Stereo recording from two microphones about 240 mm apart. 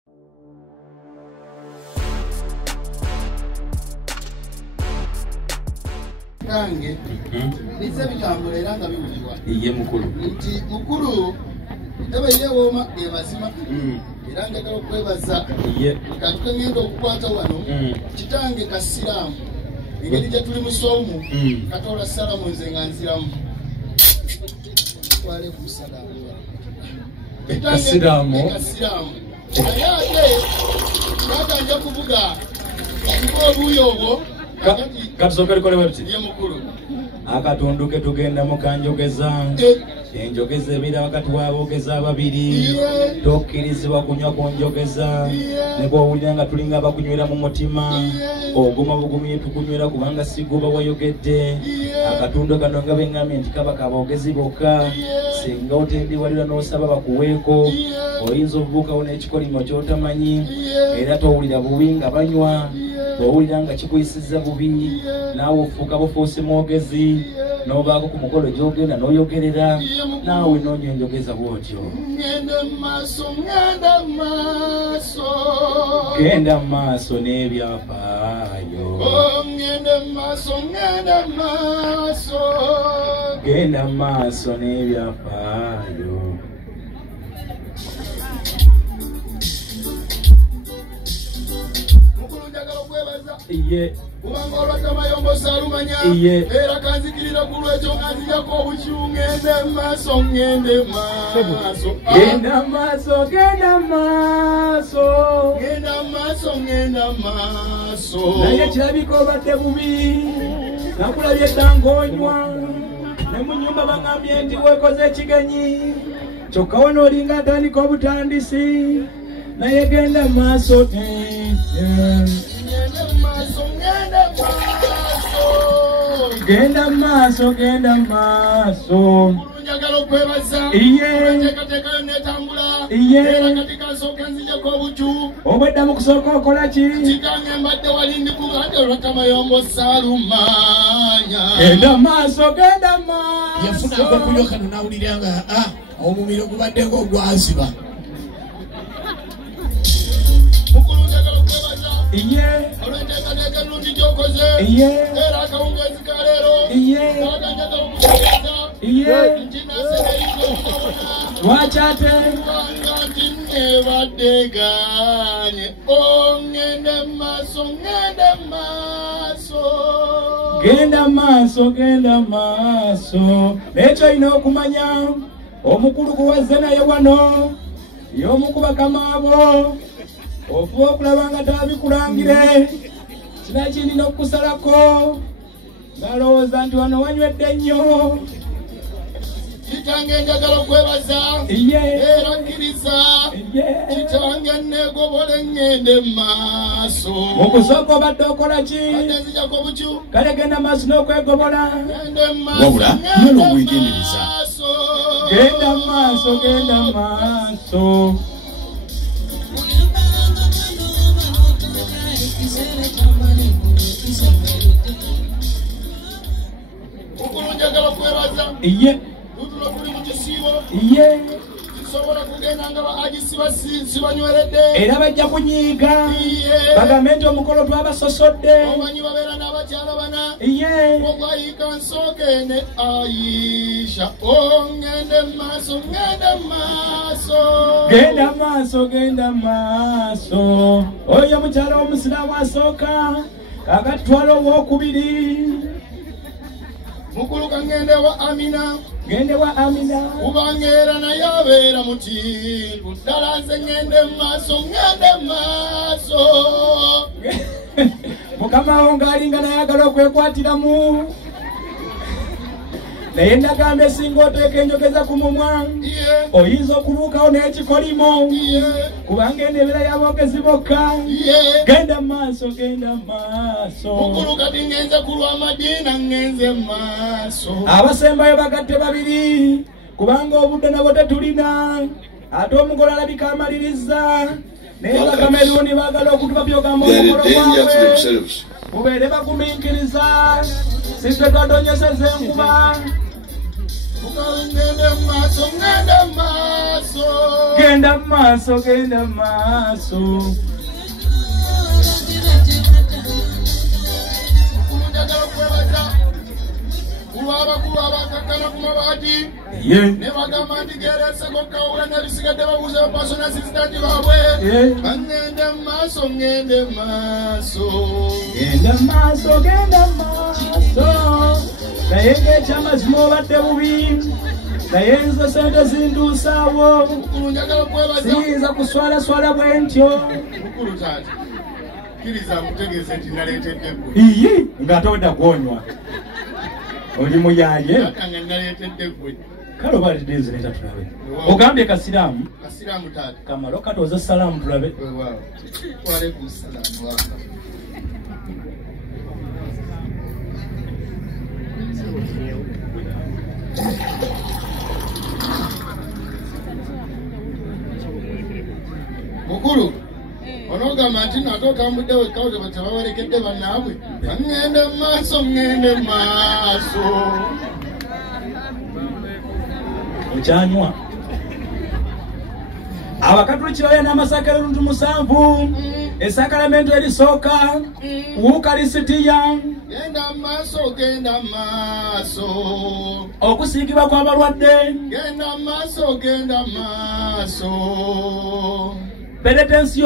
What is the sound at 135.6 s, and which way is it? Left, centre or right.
Speech, left.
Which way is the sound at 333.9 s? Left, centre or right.
Left.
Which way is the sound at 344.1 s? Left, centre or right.
Left.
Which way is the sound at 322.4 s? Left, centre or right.
Left.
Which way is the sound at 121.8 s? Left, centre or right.
Left.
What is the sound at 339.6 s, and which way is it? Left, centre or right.
Speech, left.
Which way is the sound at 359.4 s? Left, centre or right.
Left.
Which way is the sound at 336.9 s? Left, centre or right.
Left.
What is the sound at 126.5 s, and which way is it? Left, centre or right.
Speech, left.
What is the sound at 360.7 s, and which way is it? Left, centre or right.
Speech, left.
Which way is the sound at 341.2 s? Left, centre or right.
Left.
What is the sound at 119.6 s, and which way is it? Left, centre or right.
Speech, left.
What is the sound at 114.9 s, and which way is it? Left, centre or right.
Speech, left.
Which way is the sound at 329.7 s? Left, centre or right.
Left.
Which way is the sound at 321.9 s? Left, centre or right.
Left.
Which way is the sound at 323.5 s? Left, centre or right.
Left.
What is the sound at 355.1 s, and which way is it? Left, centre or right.
Vehicle, left.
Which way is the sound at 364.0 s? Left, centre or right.
Left.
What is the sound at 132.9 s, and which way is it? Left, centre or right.
Speech, left.